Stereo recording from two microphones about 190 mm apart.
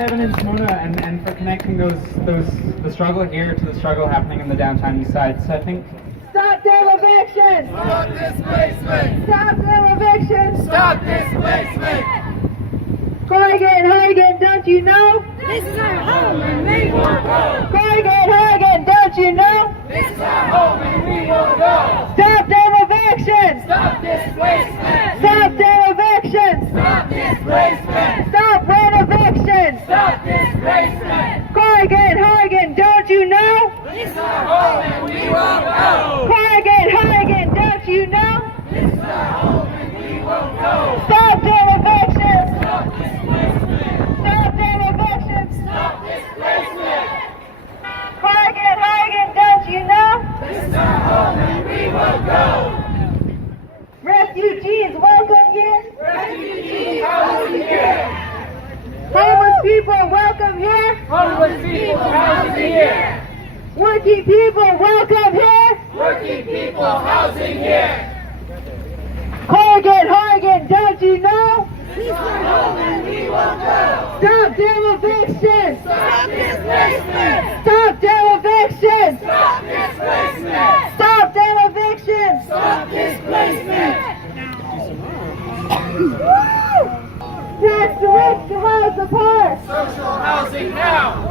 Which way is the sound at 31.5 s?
50° left (ahead or behind).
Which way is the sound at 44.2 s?
25° left (ahead or behind).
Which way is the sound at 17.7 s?
35° left (ahead or behind).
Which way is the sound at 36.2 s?
40° left (ahead or behind).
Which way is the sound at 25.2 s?
40° left (ahead or behind).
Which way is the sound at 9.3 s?
55° left (ahead or behind).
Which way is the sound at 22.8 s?
35° left (ahead or behind).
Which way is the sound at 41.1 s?
25° left (ahead or behind).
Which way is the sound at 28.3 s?
50° left (ahead or behind).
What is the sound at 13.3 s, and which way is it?
Speech, 55° left (ahead or behind).